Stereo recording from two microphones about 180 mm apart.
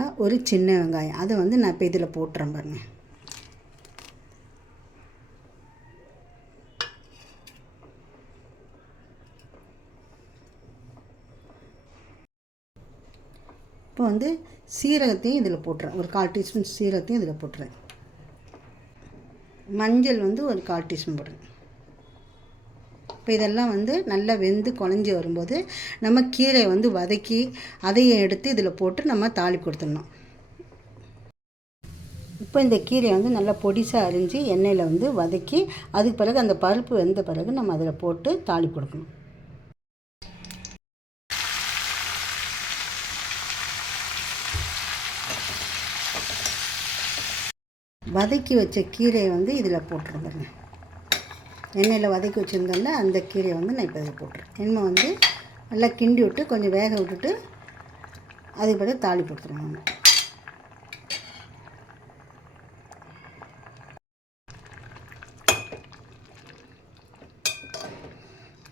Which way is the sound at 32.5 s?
10° right (ahead or behind).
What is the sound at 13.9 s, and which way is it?
A woman's voice, 20° right (ahead or behind).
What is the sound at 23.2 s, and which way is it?
A woman's voice, 15° right (ahead or behind).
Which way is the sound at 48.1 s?
20° right (ahead or behind).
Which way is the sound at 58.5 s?
15° right (ahead or behind).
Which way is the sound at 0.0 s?
15° right (ahead or behind).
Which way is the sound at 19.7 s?
10° right (ahead or behind).